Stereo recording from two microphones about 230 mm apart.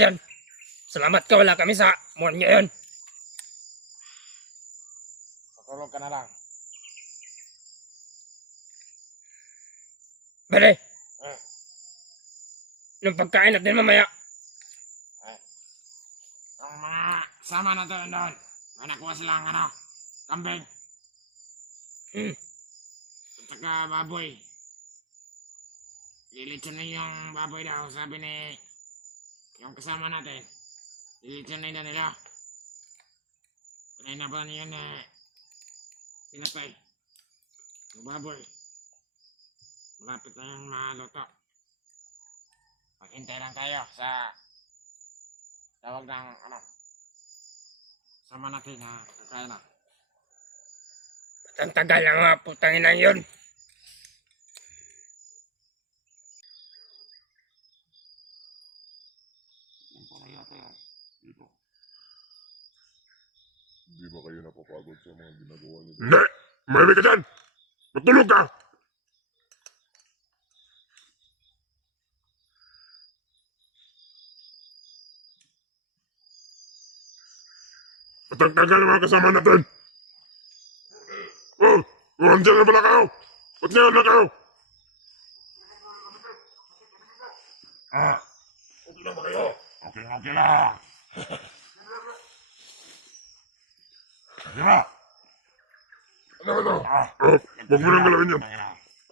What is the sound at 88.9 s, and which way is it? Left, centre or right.
Speech, left.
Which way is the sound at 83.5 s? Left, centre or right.
Right.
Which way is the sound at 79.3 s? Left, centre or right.
Right.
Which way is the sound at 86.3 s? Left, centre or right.
Left.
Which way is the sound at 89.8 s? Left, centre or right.
Right.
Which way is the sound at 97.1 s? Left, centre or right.
Right.